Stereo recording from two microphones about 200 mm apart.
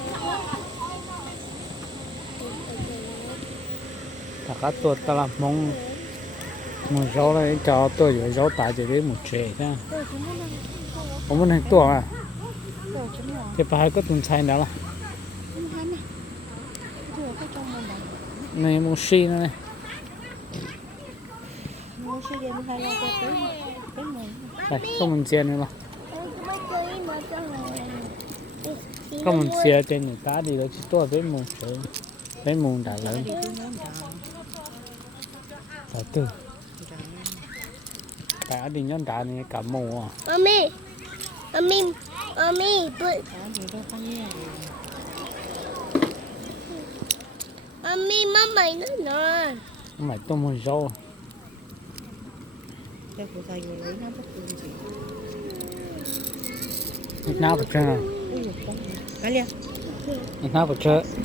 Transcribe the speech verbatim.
大家做到了蒙蒙烧了，找多久烧大姐的木车噻。我们很多啊。这把还có tuần菜nữa là. Này một xì nữa này. Đây, có một xe nữa mà. Có một xe trên người ta đi đó chỉ to với một sự với một đại lớn. Tại từ. Tại đi nhón đá này cả mồ à. Mami, mami, mami, put. Mami, mama nó nè. Mày tôi muốn rau. Việt Nam bật chơi nào? Cái gì? Việt Nam bật chơi.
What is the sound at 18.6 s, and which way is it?
Speech, 30° left (ahead or behind).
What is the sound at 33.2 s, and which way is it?
Speech, 55° right (ahead or behind).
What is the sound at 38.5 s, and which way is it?
Speech, 40° left (ahead or behind).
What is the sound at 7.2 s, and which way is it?
Speech, 15° left (ahead or behind).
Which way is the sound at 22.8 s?
55° left (ahead or behind).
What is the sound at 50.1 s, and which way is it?
Speech, 25° left (ahead or behind).